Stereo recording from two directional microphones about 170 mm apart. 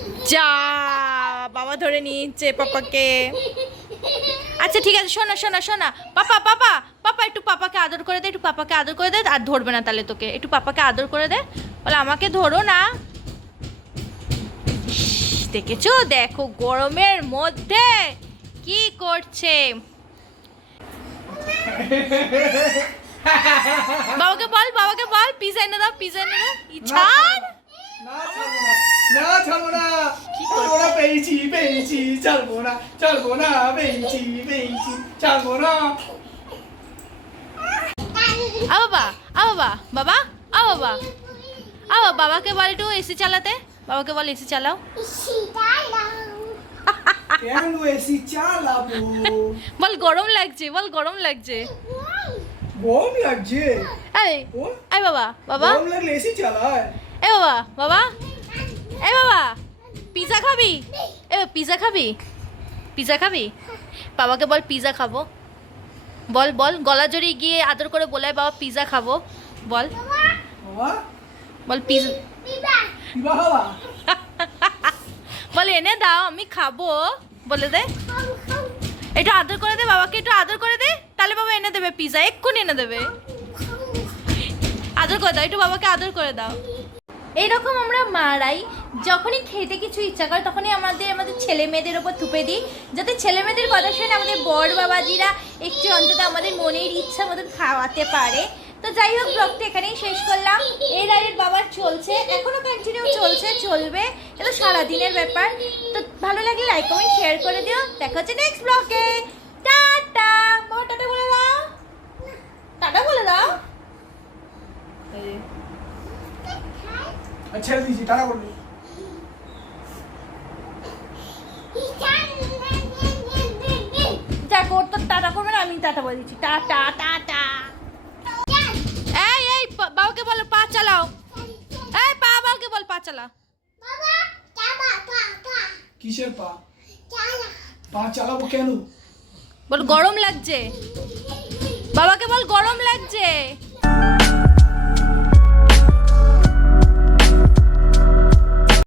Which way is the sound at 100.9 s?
35° left (ahead or behind).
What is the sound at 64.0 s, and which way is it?
Speech, centre (ahead or behind).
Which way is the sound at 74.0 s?
Centre (ahead or behind).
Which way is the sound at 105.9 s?
5° left (ahead or behind).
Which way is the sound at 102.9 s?
Centre (ahead or behind).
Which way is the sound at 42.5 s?
Centre (ahead or behind).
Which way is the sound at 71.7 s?
Centre (ahead or behind).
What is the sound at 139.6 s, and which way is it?
A woman's voice, 10° right (ahead or behind).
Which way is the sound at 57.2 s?
25° left (ahead or behind).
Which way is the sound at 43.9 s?
Centre (ahead or behind).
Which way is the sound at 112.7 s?
40° left (ahead or behind).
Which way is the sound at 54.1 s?
25° left (ahead or behind).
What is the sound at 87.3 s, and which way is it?
A woman's voice, 5° left (ahead or behind).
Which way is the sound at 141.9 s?
10° right (ahead or behind).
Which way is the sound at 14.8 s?
5° left (ahead or behind).